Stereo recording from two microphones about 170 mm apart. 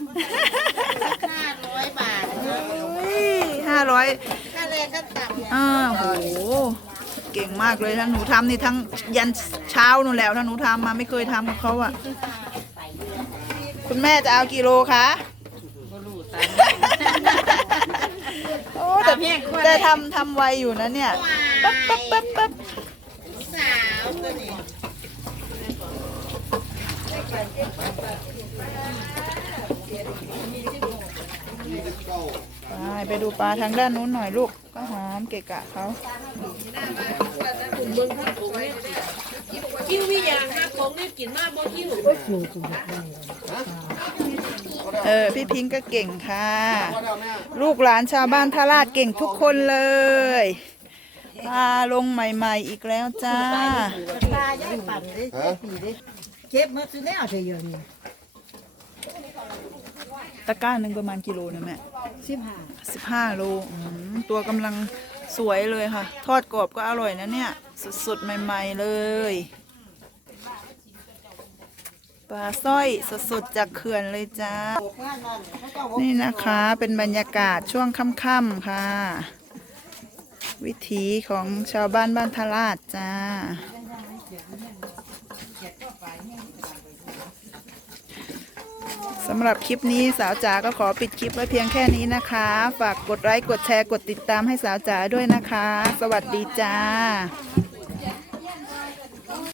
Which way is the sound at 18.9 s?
5° left (ahead or behind).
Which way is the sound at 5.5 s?
5° left (ahead or behind).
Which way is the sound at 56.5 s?
80° left.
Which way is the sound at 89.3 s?
Centre (ahead or behind).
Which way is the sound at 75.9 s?
Centre (ahead or behind).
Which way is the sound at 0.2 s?
Centre (ahead or behind).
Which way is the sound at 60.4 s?
Centre (ahead or behind).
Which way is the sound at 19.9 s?
5° left (ahead or behind).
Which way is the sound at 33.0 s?
5° right (ahead or behind).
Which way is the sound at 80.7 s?
Centre (ahead or behind).